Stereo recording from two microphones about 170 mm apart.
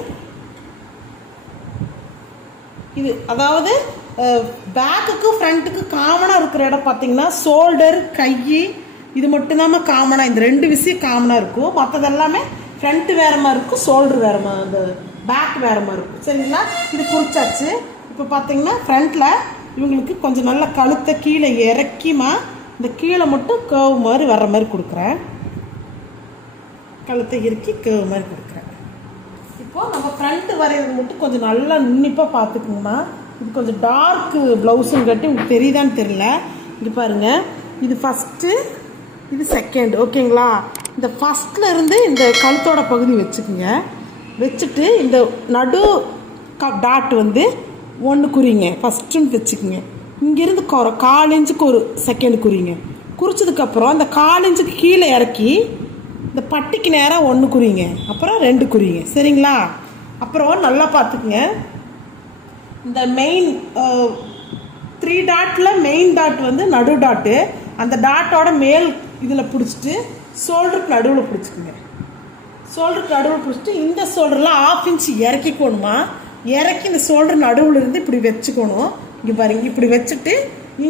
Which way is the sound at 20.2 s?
40° left (ahead or behind).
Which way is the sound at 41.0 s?
30° left (ahead or behind).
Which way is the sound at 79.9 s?
70° left (ahead or behind).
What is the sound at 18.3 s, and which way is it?
A woman's voice, 35° left (ahead or behind).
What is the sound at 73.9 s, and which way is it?
A woman's voice, 40° left (ahead or behind).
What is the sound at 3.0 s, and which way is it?
A woman's voice, 40° left (ahead or behind).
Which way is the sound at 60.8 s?
50° left (ahead or behind).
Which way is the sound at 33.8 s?
45° left (ahead or behind).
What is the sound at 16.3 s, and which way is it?
A woman's voice, 35° left (ahead or behind).